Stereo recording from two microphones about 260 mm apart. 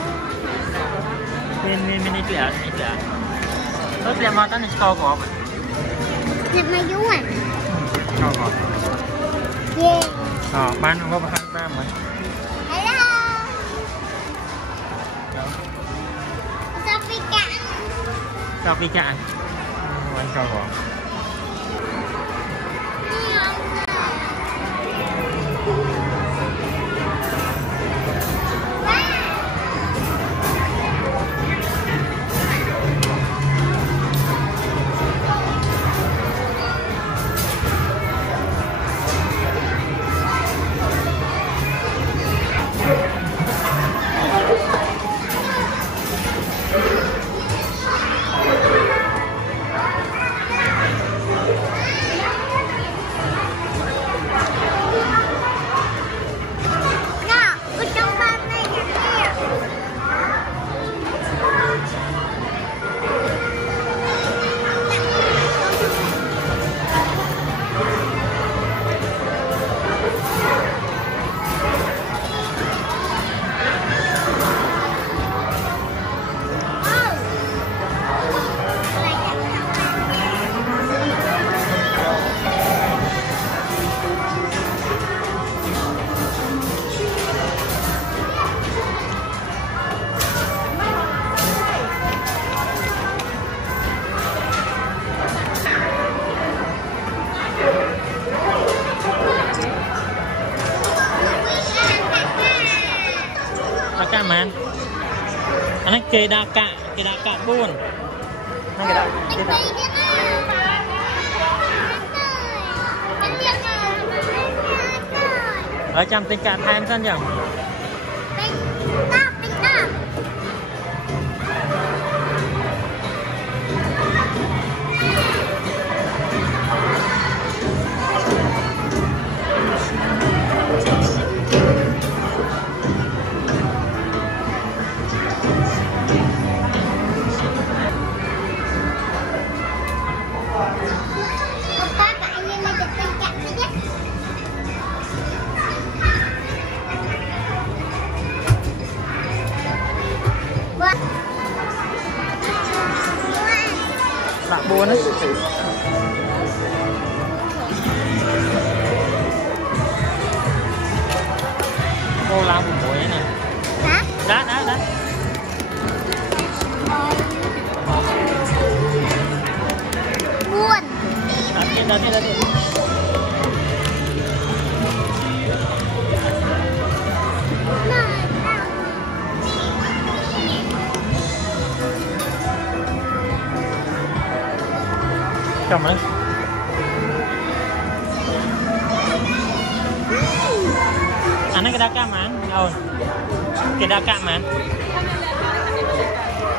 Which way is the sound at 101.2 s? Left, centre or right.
Centre.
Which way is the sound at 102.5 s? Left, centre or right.
Centre.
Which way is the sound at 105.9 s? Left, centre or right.
Right.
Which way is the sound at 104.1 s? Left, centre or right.
Centre.